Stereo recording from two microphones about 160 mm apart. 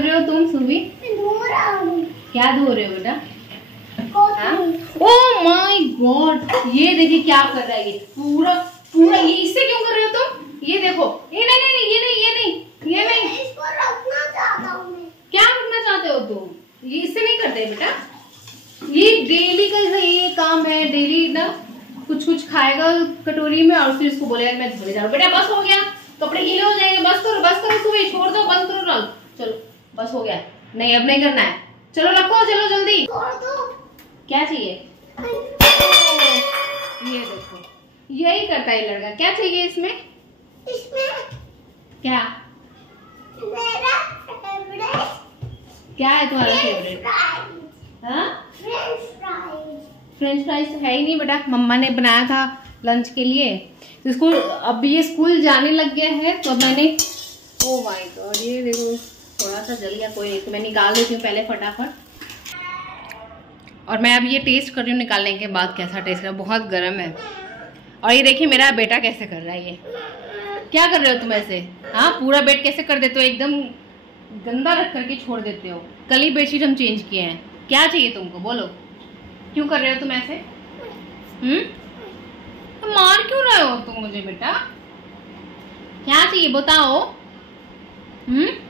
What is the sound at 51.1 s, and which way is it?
A woman's voice, 15° left (ahead or behind).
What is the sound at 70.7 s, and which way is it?
A woman's voice, 25° right (ahead or behind).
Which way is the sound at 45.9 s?
45° left (ahead or behind).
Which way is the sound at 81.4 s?
10° right (ahead or behind).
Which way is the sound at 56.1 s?
30° left (ahead or behind).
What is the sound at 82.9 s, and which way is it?
A woman's voice, 20° right (ahead or behind).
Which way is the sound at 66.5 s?
Centre (ahead or behind).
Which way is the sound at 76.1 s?
25° right (ahead or behind).